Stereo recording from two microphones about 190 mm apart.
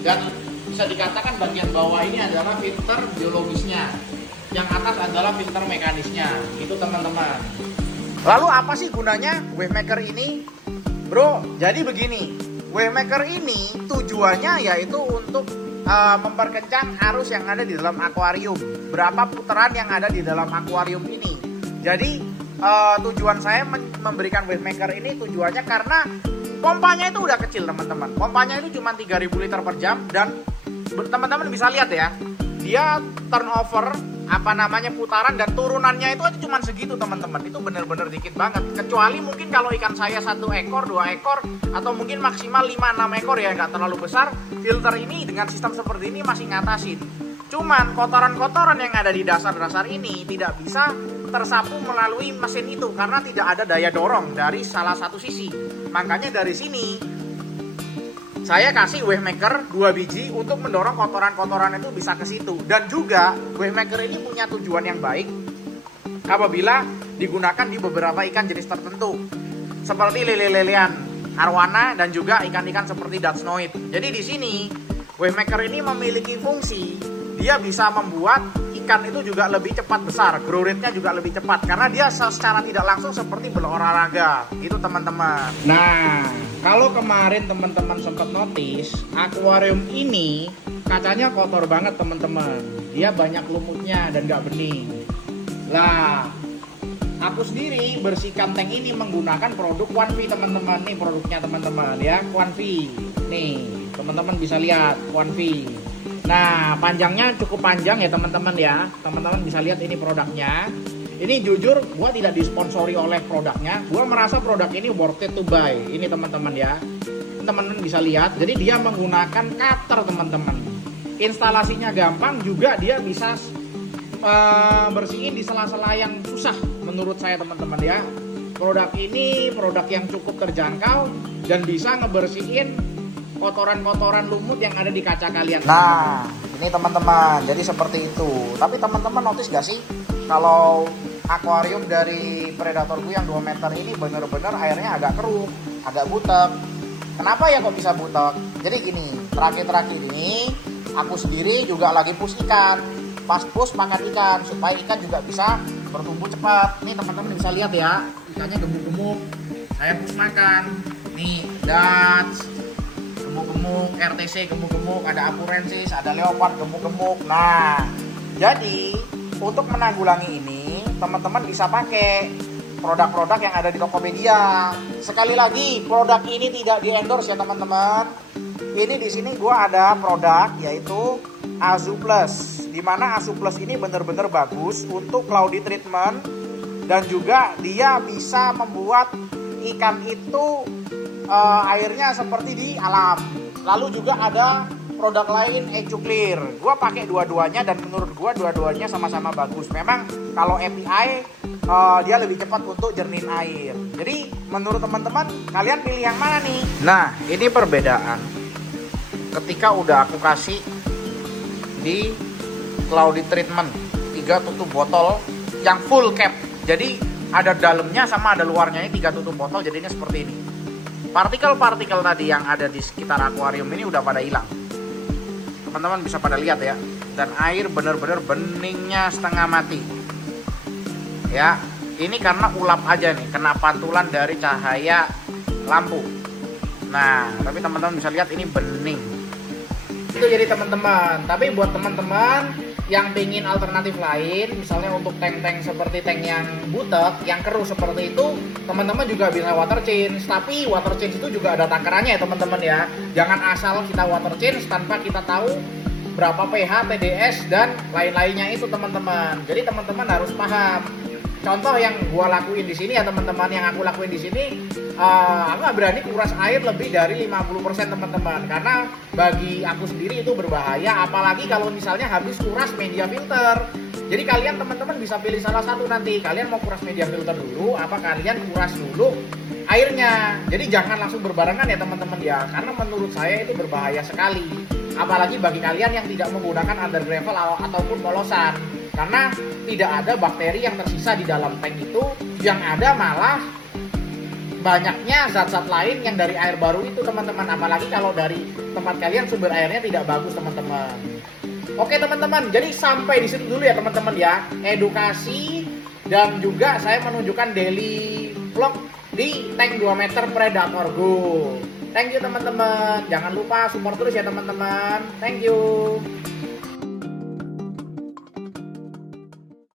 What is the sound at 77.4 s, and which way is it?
Speech, 10° right (ahead or behind).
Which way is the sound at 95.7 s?
10° left (ahead or behind).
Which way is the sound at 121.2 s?
10° left (ahead or behind).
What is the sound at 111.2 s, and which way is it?
Speech, 10° left (ahead or behind).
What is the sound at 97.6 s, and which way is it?
Speech, 10° left (ahead or behind).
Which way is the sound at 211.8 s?
Centre (ahead or behind).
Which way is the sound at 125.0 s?
10° left (ahead or behind).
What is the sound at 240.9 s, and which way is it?
Speech, 5° right (ahead or behind).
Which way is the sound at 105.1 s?
90° right.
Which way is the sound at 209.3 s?
5° right (ahead or behind).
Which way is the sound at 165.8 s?
15° right (ahead or behind).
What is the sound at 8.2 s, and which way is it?
A man's voice, 5° right (ahead or behind).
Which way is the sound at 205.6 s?
15° right (ahead or behind).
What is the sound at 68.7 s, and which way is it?
Speech, 15° right (ahead or behind).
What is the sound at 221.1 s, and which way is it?
A man's voice, 5° right (ahead or behind).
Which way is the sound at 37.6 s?
Centre (ahead or behind).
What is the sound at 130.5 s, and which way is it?
Speech, 10° left (ahead or behind).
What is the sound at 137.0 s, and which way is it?
Speech, 15° right (ahead or behind).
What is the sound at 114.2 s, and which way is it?
Speech, 10° left (ahead or behind).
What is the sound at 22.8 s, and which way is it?
Music, 15° right (ahead or behind).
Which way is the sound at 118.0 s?
10° left (ahead or behind).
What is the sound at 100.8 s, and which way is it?
Speech, 10° left (ahead or behind).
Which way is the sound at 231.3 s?
Centre (ahead or behind).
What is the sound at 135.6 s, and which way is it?
Speech, 15° right (ahead or behind).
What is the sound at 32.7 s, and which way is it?
Speech, centre (ahead or behind).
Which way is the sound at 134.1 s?
15° left (ahead or behind).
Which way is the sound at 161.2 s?
20° right (ahead or behind).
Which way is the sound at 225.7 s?
Centre (ahead or behind).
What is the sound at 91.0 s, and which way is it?
Speech, 10° left (ahead or behind).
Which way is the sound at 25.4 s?
15° right (ahead or behind).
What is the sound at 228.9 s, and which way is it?
Speech, centre (ahead or behind).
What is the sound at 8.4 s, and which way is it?
Speech, 15° right (ahead or behind).